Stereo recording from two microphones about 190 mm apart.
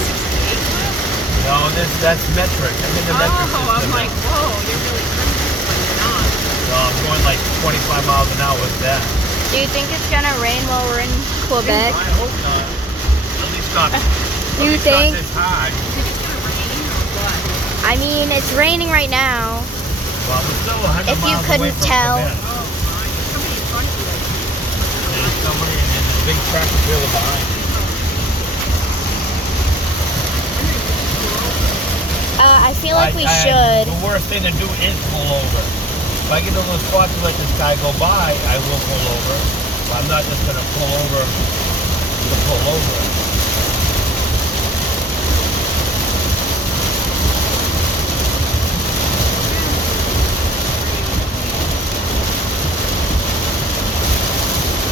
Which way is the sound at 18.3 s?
10° right (ahead or behind).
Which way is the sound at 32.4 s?
30° left (ahead or behind).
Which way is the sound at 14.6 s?
10° right (ahead or behind).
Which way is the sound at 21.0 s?
Centre (ahead or behind).